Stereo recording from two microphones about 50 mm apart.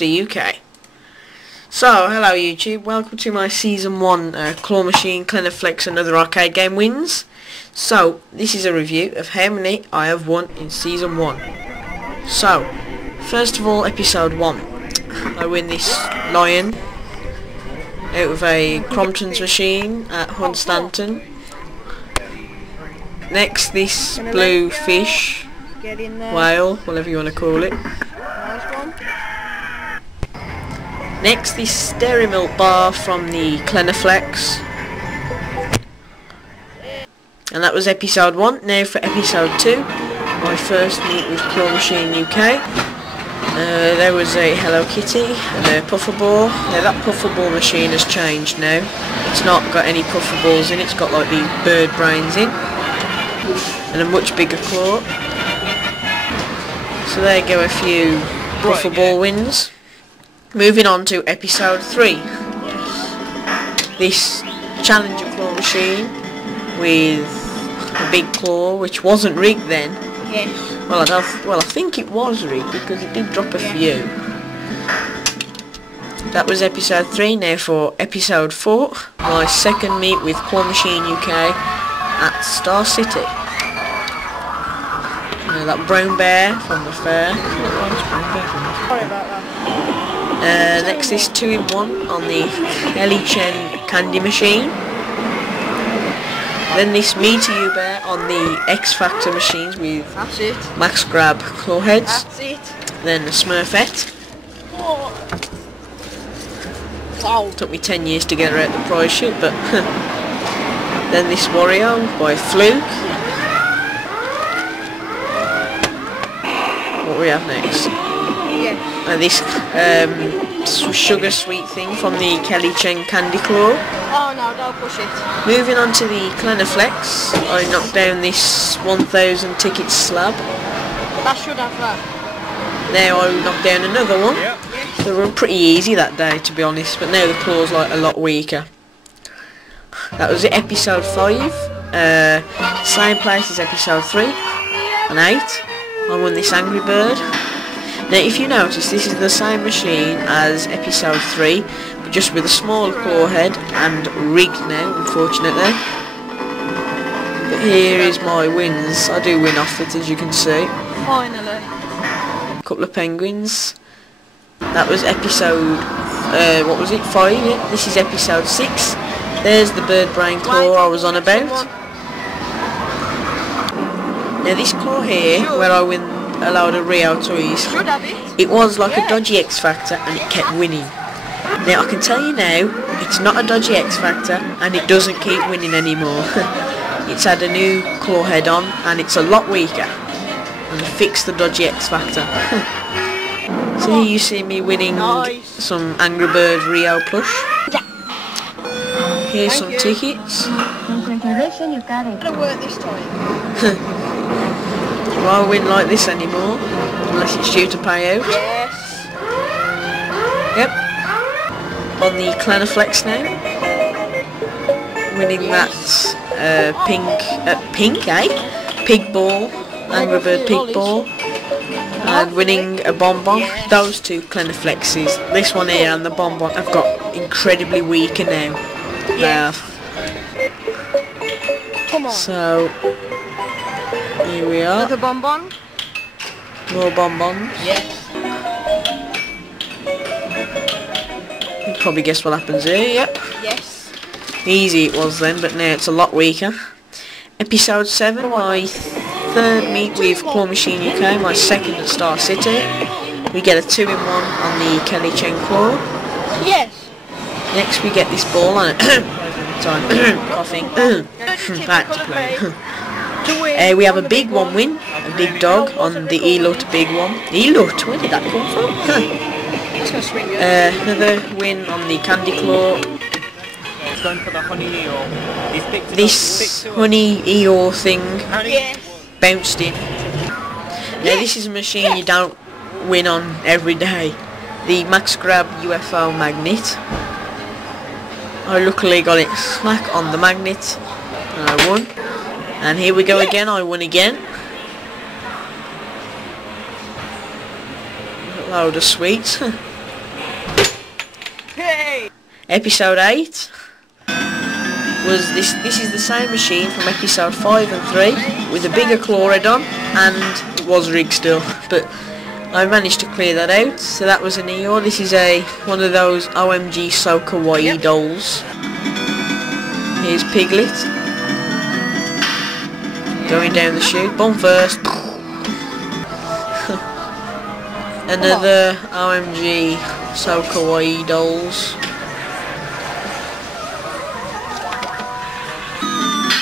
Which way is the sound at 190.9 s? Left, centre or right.
Centre.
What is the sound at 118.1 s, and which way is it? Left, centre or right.
Music, centre.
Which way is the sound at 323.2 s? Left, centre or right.
Centre.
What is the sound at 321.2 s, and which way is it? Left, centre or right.
Music, centre.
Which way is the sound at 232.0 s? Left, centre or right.
Centre.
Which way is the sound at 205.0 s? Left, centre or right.
Centre.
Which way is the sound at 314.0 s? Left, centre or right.
Centre.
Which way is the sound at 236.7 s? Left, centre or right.
Centre.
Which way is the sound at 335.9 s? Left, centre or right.
Centre.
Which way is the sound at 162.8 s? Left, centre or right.
Centre.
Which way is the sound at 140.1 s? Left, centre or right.
Centre.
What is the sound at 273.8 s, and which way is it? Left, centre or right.
Speech, centre.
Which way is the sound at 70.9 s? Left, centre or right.
Centre.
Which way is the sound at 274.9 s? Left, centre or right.
Left.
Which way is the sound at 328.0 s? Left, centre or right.
Centre.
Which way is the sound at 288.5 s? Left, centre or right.
Centre.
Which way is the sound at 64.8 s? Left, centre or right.
Centre.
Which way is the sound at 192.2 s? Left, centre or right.
Left.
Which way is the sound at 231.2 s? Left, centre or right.
Centre.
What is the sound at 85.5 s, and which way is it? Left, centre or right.
Speech, centre.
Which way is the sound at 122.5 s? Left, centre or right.
Centre.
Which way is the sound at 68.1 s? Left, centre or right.
Centre.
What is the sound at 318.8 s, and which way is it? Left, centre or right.
Music, centre.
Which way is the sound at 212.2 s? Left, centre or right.
Centre.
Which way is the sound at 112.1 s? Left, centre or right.
Centre.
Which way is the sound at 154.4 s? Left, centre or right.
Centre.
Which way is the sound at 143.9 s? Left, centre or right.
Centre.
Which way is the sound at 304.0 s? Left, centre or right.
Centre.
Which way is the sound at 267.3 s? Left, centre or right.
Centre.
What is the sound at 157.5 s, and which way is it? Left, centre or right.
Speech, centre.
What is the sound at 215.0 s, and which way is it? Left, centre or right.
Speech, centre.